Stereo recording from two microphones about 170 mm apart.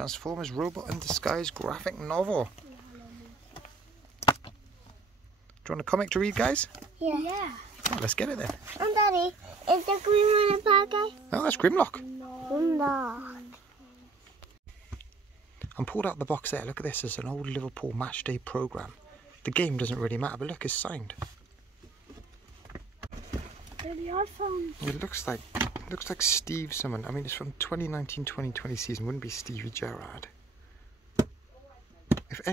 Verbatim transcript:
Transformers Robot in Disguise graphic novel. Do you want a comic to read, guys? Yeah. yeah. Oh, let's get it then. And Daddy, is the green one a bad guy? No, that's Grimlock. Grimlock. And pulled out the box there. Look at this. It's an old Liverpool matchday programme. The game doesn't really matter, but look, it's signed. Daddy, I found... It looks like looks like Steve someone. I mean, it's from twenty nineteen twenty twenty season. Wouldn't be Stevie Gerrard. If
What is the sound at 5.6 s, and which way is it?
Speech, 5° left (ahead or behind).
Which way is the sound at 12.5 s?
15° right (ahead or behind).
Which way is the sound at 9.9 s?
40° right (ahead or behind).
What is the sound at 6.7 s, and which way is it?
A child's voice, 10° right (ahead or behind).